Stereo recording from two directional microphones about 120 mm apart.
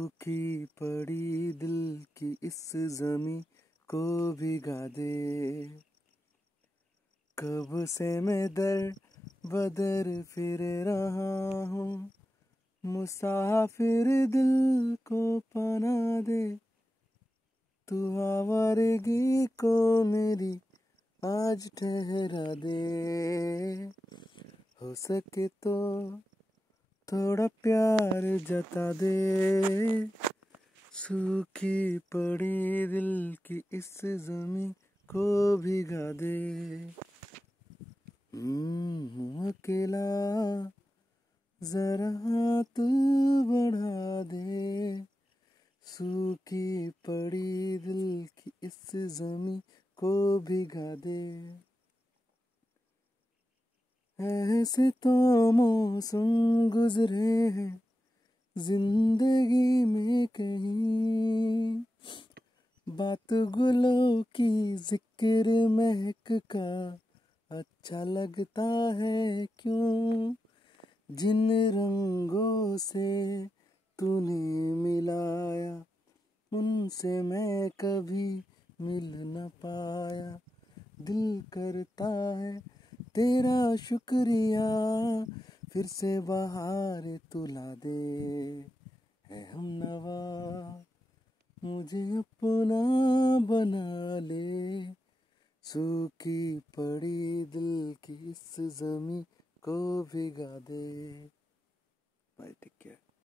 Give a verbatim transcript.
की पड़ी दिल की इस ज़मीं को भिगा दे। कब से मैं दर बदर फिर रहा हूँ, मुसाफिर दिल को पना दे। तू आवारगी को मेरी आज ठहरा दे। हो सके तो थोड़ा प्यार जता दे। सूखी पड़ी दिल की इस ज़मीं को भिगा दे। हूँ अकेला जरा हाथ बढ़ा दे। सूखी पड़ी दिल की इस ज़मीं को भिगा दे। ऐसे तो मौसम गुजरे हैं जिंदगी में कहीं, बात गुलों की जिक्र महक का अच्छा लगता है क्यों। जिन रंगों से तूने मिलाया उनसे मैं कभी मिल न पाया। दिल करता है तेरा शुक्रिया, फिर से बहार तुला दे। है हमनवा मुझे अपना बना ले। सूखी पड़ी दिल की इस ज़मीं को भिगा दे। Bye, take care.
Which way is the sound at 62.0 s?
45° left (ahead or behind).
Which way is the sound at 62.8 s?
40° left (ahead or behind).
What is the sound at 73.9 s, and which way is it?
Mantra, 30° left (ahead or behind).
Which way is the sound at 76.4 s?
40° left (ahead or behind).